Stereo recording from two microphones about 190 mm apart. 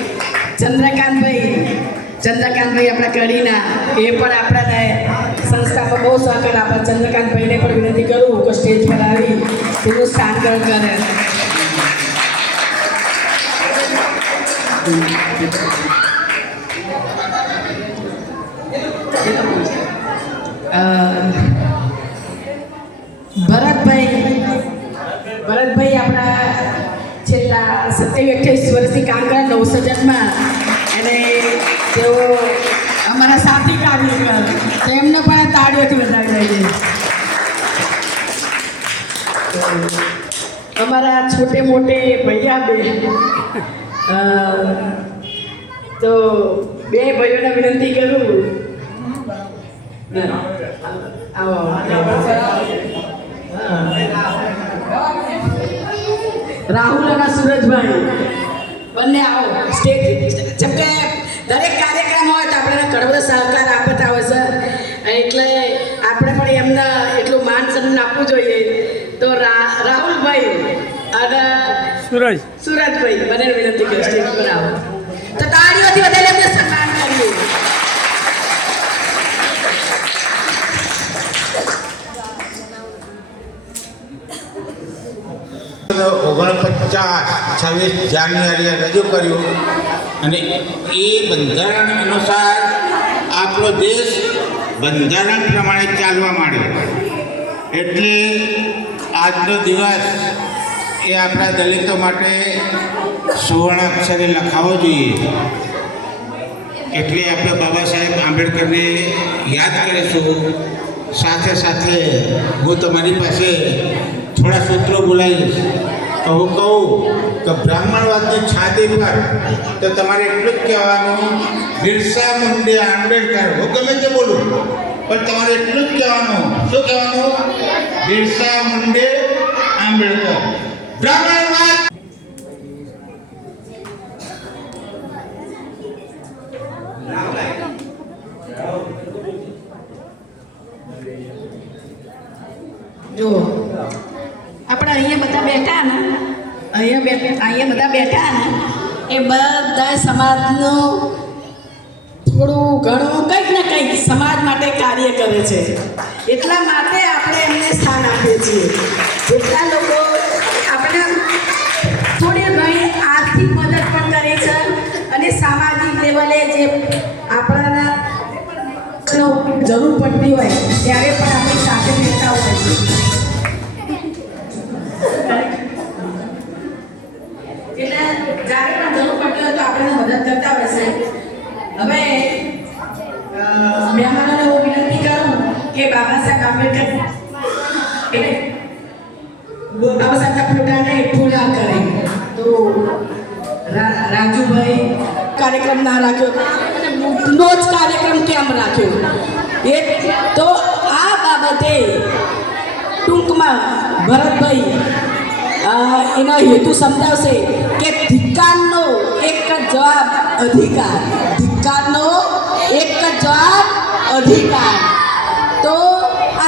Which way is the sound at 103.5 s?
25° left (ahead or behind).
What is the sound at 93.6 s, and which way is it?
Speech, 25° left (ahead or behind).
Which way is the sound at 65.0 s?
60° left (ahead or behind).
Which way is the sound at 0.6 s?
40° left (ahead or behind).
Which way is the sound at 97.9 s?
40° left (ahead or behind).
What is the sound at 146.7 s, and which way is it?
A woman's voice, 50° left (ahead or behind).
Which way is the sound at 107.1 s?
50° left (ahead or behind).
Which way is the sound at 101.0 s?
25° left (ahead or behind).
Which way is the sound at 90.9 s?
25° left (ahead or behind).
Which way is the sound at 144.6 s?
35° left (ahead or behind).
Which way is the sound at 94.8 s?
40° left (ahead or behind).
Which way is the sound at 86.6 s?
20° left (ahead or behind).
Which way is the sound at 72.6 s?
60° left (ahead or behind).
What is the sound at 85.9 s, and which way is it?
A man's voice, 15° left (ahead or behind).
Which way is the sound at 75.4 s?
55° left (ahead or behind).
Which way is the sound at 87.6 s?
15° left (ahead or behind).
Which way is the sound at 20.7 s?
40° left (ahead or behind).